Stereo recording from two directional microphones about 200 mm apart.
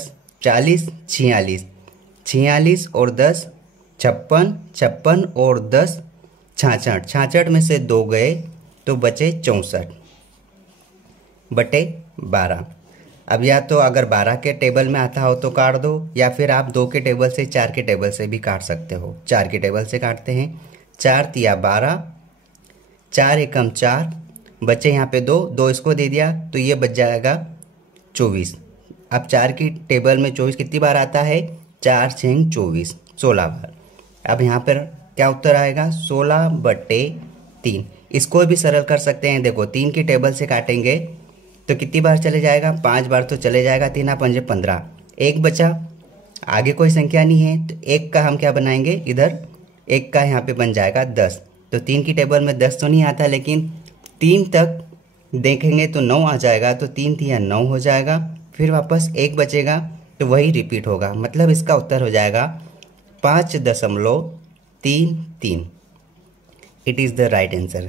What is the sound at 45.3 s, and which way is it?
Speech, 40° right (ahead or behind).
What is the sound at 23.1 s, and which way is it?
A man's voice, 40° right (ahead or behind).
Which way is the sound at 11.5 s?
40° right (ahead or behind).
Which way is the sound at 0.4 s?
40° right (ahead or behind).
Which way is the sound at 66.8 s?
40° right (ahead or behind).